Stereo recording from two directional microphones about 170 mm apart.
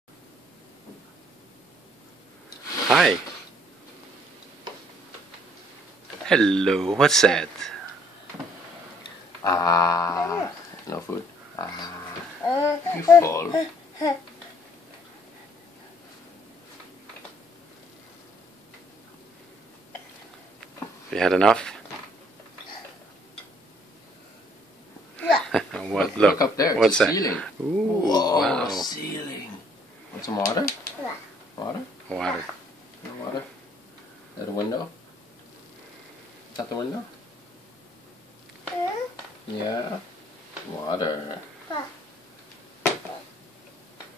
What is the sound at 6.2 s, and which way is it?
A man's voice, 5° left (ahead or behind).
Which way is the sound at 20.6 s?
5° left (ahead or behind).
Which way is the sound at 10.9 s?
20° left (ahead or behind).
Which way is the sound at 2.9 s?
Centre (ahead or behind).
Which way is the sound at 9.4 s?
20° left (ahead or behind).